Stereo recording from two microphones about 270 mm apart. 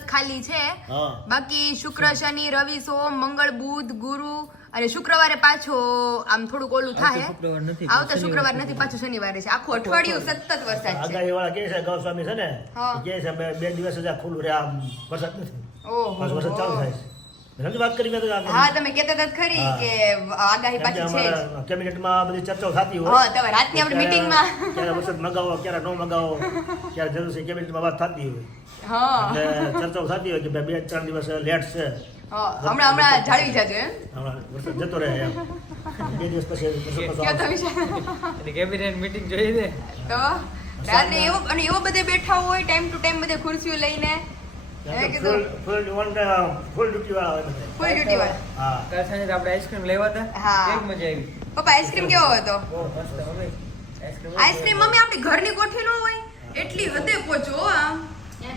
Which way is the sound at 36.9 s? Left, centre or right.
Centre.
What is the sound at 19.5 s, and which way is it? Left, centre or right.
A man's voice, centre.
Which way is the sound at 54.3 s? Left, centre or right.
Centre.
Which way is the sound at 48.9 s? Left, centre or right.
Centre.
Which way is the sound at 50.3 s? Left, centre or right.
Centre.